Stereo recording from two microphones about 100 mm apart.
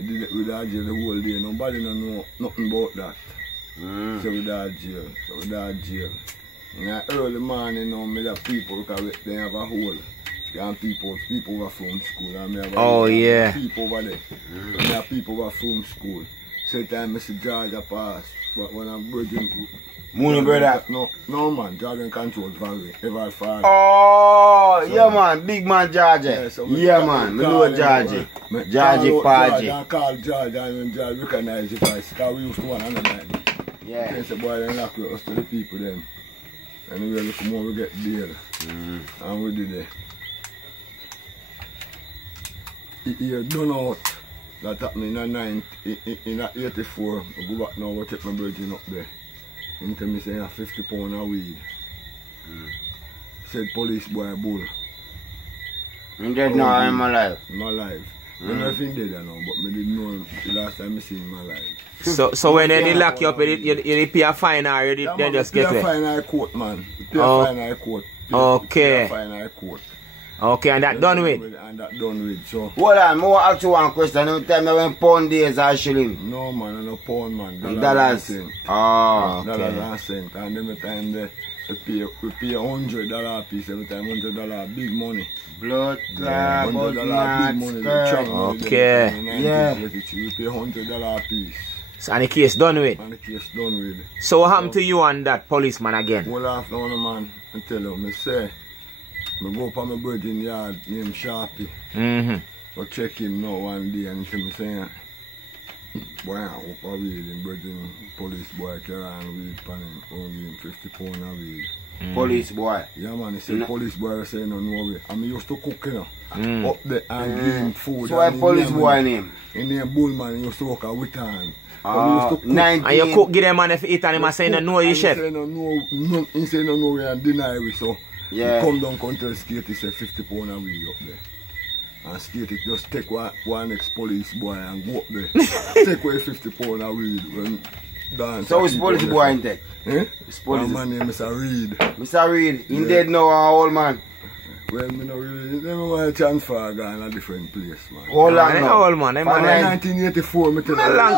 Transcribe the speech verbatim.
With that jail the whole day, nobody don't know nothing about that. Mm. So with that jail, so with that jail. In the early morning now, me have people because they have a hole. And people, people over from school. And me have oh a, yeah. People over there. Mm. And me have people over from school. Same time I see Georgia pass. But when I'm bridging Mooney brother? No, no man, Georgia controls Valley. Ever far. Oh, so, yeah man, big man Georgia. Yeah, so yeah man, me know Georgia. Georgia Party. I call Georgia and Georgia recognize the price. Because we used to one another night. Yeah. Then say boy, then lock us to the people then. And we look more we get deal. Mm. And we did it. You're done out. That happened in nine, in, in eighty-four. I go back now, I take my virgin up there. And tell me say I have fifty pounds of weed. Mm. Said police boy bull. And dead now I'm alive? I'm alive. Mm. I never think dead now, but I didn't know the last time I seen him alive. So so when they lock you up, you, you, you pay a fine or you yeah, then just get it? Pay a fine high court, man. Pay oh. a fine high court. Pay, okay. Pay a fine high court. Okay, and that then done with? And that done with, so. Hold on, I want to ask you one question. You tell me when pound days or shilling? No man, I no pound man. Dollars. Dollars. Oh, okay. Dollars and cents. And every time they, they pay, we pay a hundred dollar piece every time, hundred dollar big money. Blood clot, hundred dollar big money. Okay. Yeah. We pay hundred dollar piece. So, and the case done with? And the case done with. So what happened so, to you and that policeman again? Hold off now, man. I tell you, I say. I go up on my virgin yard named Sharpie. Mm-hmm. I check him now one day and he say, boy, I hope I weed in virgin police boy carry on weed pan him, only him fifty pounds of weed. Mm. Police boy? Yeah man, he said no. Police boy say no no way. I mean used to cook you know. Mm. Up there and mm. give him food. So what police boy name? His name Bullman, he used to work at Witton. Uh, and you cook give them man if eat and him say no no you chef? He say no no, he say no no way and deny we so. Yeah. Come down country skate, he say fifty pounds of weed up there. And skate it just take one, one ex-police boy and go up there. Take away fifty pounds of weed when dance. So which police boy in there? Eh? My man name Mister Reed. Mister Reed, he yeah. dead now our old man. Well, me no really, never want to transfer a guy in a different place, man. Hold on now. Old man, I'm nineteen eighty-four, me tell you.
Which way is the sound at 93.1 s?
20° left (ahead or behind).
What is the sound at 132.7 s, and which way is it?
Speech, 35° left (ahead or behind).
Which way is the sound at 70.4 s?
25° right (ahead or behind).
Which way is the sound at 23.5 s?
10° right (ahead or behind).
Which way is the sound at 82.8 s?
20° left (ahead or behind).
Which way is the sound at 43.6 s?
20° left (ahead or behind).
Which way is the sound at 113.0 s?
20° left (ahead or behind).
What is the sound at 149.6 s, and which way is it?
Speech, 30° left (ahead or behind).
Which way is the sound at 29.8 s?
35° left (ahead or behind).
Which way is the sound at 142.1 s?
15° right (ahead or behind).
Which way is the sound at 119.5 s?
35° left (ahead or behind).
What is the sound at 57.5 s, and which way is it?
Speech, 20° left (ahead or behind).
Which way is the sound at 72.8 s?
10° right (ahead or behind).